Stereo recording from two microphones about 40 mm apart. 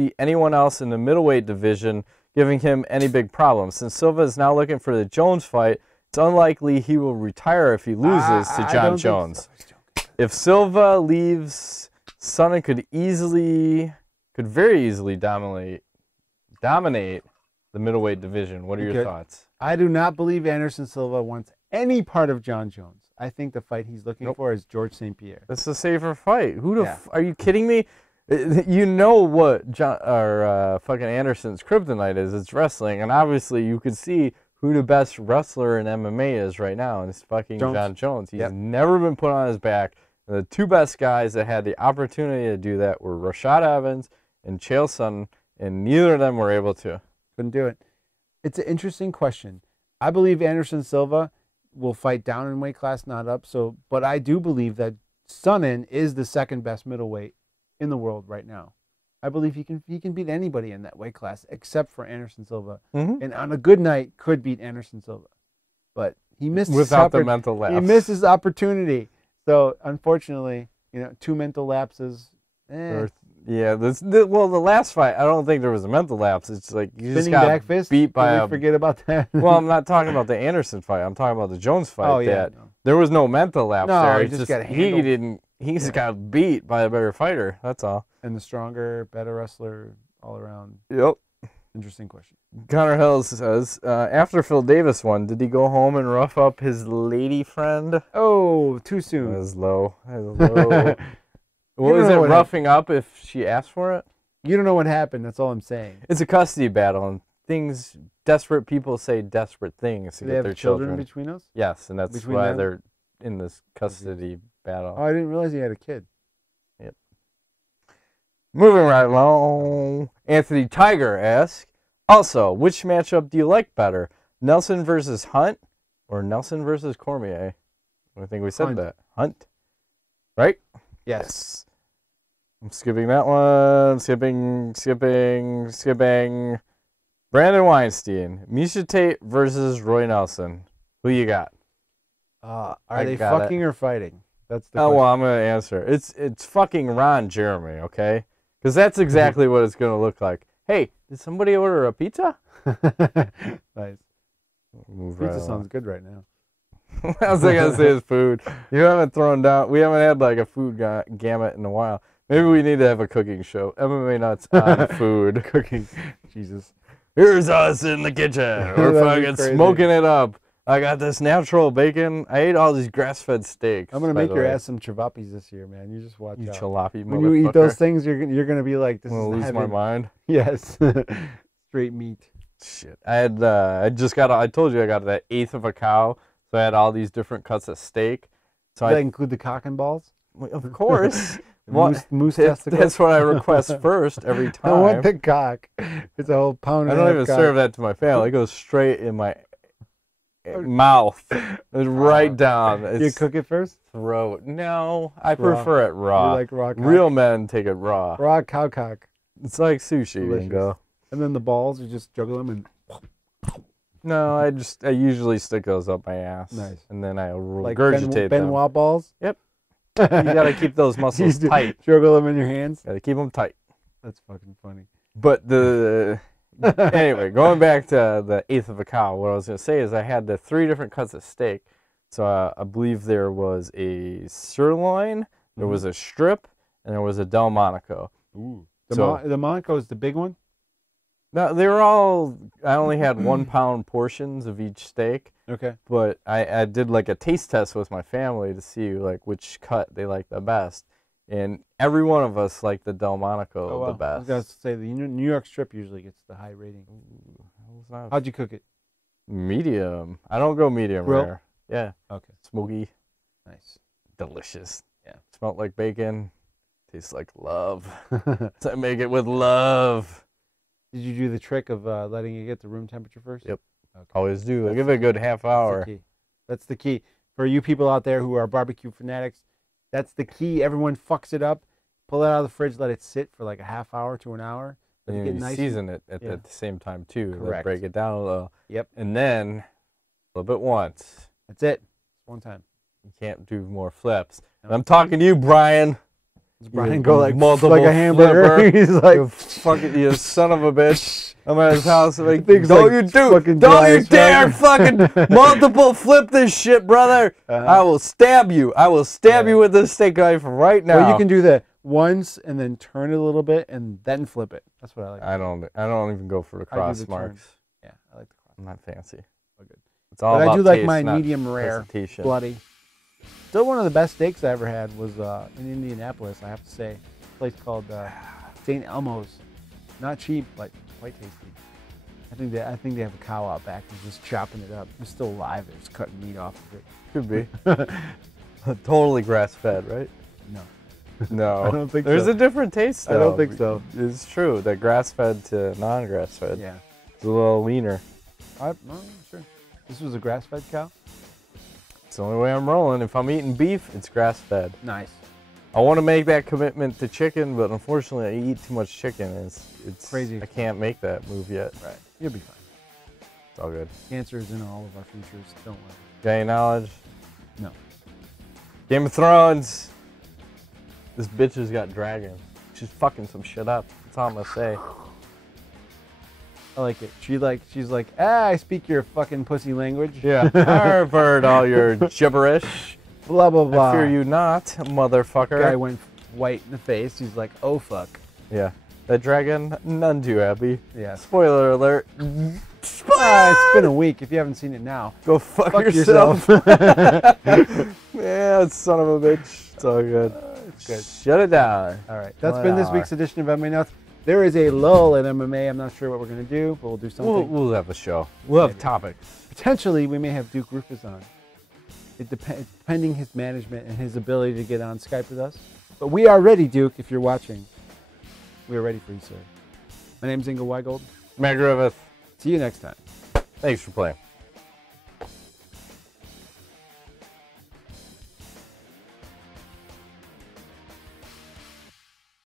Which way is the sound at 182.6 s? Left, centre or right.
Centre.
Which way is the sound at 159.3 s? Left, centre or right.
Centre.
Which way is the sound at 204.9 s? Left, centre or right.
Centre.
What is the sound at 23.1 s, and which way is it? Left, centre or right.
Speech, centre.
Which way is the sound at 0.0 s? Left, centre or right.
Centre.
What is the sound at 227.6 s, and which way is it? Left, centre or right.
Speech, centre.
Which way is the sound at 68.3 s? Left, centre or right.
Centre.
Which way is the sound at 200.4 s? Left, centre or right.
Centre.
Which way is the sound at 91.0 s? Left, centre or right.
Centre.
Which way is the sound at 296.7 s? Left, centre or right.
Centre.